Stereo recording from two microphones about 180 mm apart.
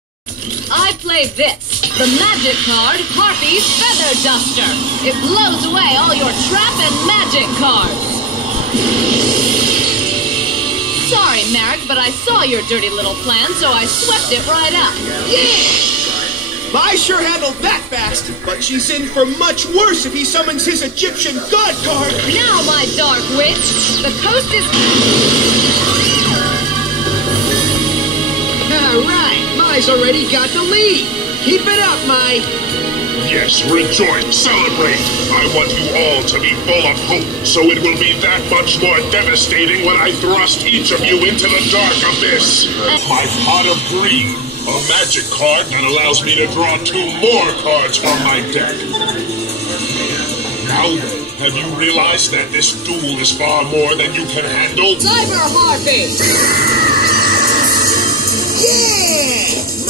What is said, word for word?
I play this, the magic card, Harpy's Feather Duster. It blows away all your trap and magic cards. Sorry, Merrick, but I saw your dirty little plan, so I swept it right up. Yeah! I sure handled that fast, but she's in for much worse if he summons his Egyptian god card. Now, my dark witch, the coast is... All right, Mai's already got the lead. Keep it up, Mai. Yes, rejoice, celebrate. I want you all to be full of hope, so it will be that much more devastating when I thrust each of you into the dark abyss. My Pot of Greed, a magic card that allows me to draw two more cards from my deck. Now then, have you realized that this duel is far more than you can handle? Cyber Harpy! Yeah!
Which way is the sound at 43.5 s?
35° right (ahead or behind).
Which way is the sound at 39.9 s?
55° right (ahead or behind).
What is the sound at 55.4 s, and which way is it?
Speech, 60° right (ahead or behind).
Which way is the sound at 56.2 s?
60° right (ahead or behind).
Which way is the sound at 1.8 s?
55° right (ahead or behind).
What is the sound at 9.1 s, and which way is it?
Speech, 50° right (ahead or behind).